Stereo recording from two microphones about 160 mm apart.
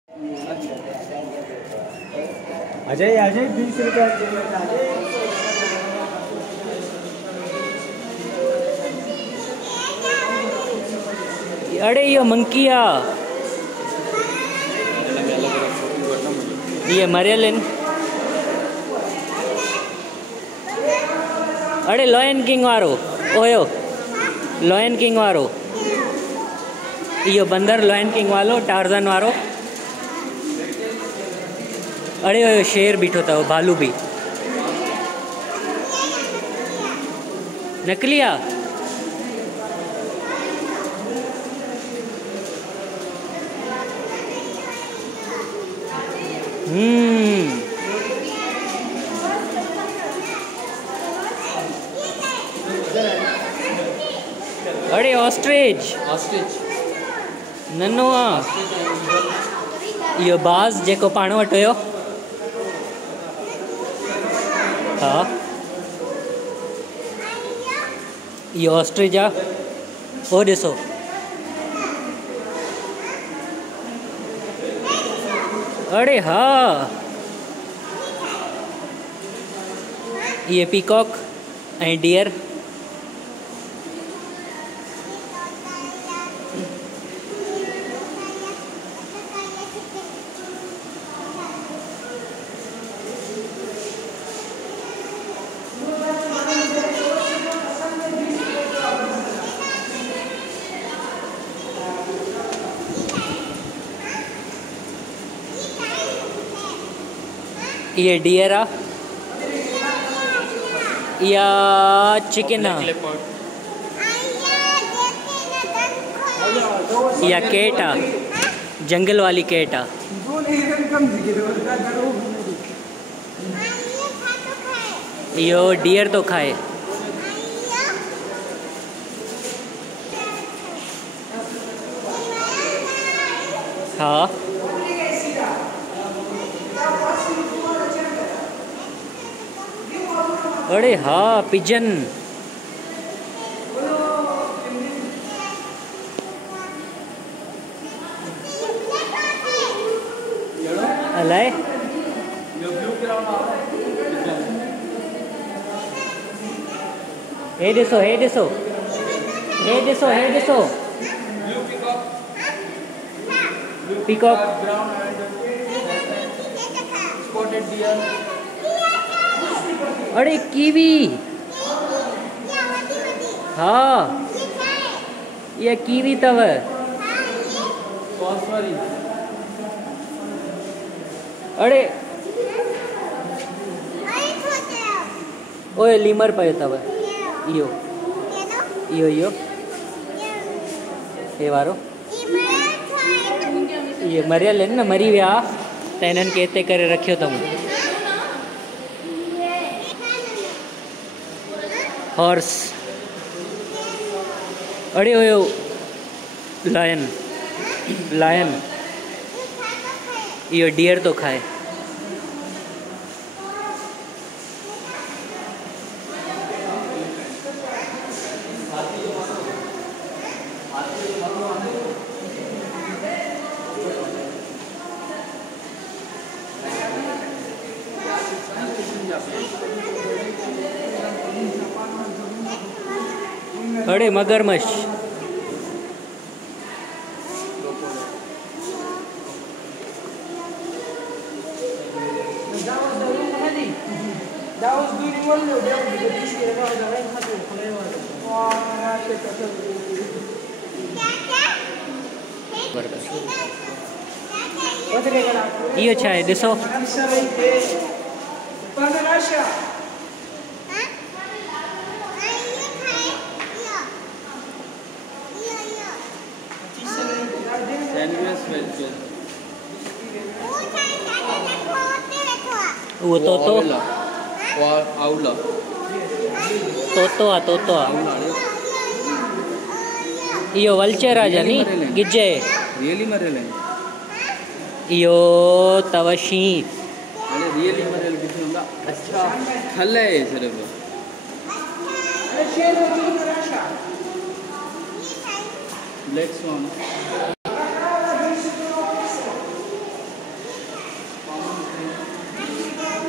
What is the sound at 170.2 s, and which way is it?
A man's voice, 5° right (ahead or behind).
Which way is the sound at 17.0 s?
5° left (ahead or behind).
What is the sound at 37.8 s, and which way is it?
Speech, 5° left (ahead or behind).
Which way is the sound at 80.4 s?
5° left (ahead or behind).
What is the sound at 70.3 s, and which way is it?
Speech, 10° left (ahead or behind).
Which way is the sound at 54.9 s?
5° left (ahead or behind).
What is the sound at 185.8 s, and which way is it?
Speech, 10° right (ahead or behind).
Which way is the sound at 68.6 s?
10° left (ahead or behind).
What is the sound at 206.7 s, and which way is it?
A man's voice, 10° left (ahead or behind).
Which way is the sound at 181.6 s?
5° right (ahead or behind).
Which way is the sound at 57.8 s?
5° left (ahead or behind).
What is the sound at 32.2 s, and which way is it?
Speech, 10° left (ahead or behind).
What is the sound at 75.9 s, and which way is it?
Speech, 10° left (ahead or behind).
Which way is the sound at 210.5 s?
5° left (ahead or behind).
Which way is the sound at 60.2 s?
Centre (ahead or behind).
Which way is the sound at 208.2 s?
20° left (ahead or behind).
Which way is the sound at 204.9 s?
15° left (ahead or behind).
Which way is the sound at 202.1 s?
15° left (ahead or behind).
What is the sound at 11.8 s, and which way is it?
Speech, 15° left (ahead or behind).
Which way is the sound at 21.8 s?
15° left (ahead or behind).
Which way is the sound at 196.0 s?
Centre (ahead or behind).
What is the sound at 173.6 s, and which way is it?
Speech, 5° right (ahead or behind).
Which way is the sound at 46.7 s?
5° left (ahead or behind).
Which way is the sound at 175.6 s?
5° right (ahead or behind).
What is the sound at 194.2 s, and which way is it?
Speech, 5° right (ahead or behind).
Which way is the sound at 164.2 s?
10° right (ahead or behind).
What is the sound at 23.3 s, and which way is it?
Speech, 15° left (ahead or behind).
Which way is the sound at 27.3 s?
15° left (ahead or behind).